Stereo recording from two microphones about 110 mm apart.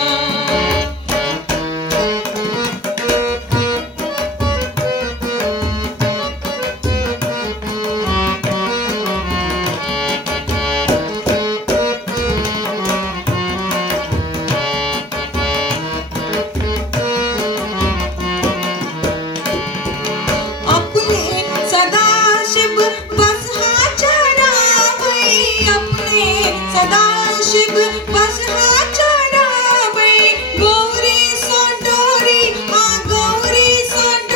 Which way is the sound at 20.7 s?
50° left (ahead or behind).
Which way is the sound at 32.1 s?
50° left (ahead or behind).